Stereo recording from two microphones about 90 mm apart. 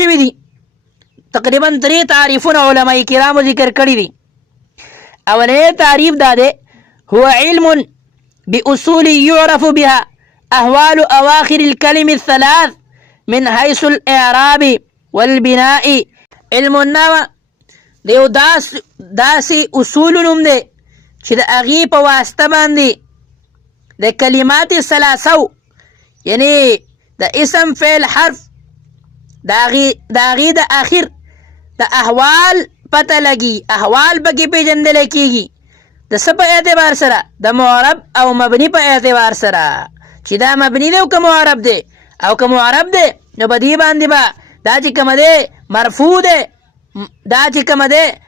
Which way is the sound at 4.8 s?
25° right (ahead or behind).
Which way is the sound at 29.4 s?
40° right (ahead or behind).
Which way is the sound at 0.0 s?
35° right (ahead or behind).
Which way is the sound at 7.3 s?
25° right (ahead or behind).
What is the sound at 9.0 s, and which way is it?
Speech, 20° right (ahead or behind).